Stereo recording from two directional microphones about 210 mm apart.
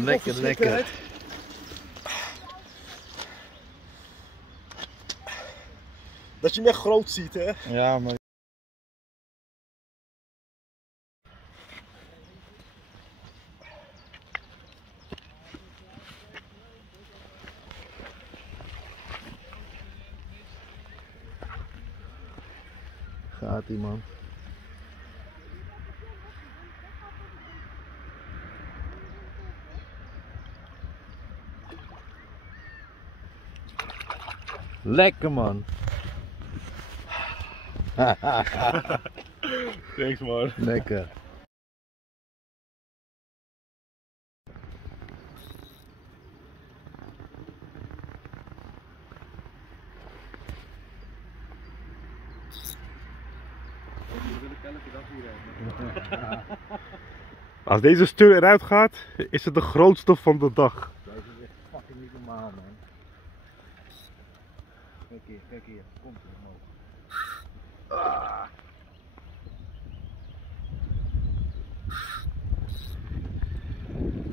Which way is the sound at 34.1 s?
15° left (ahead or behind).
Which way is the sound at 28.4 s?
55° left (ahead or behind).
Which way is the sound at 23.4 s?
5° left (ahead or behind).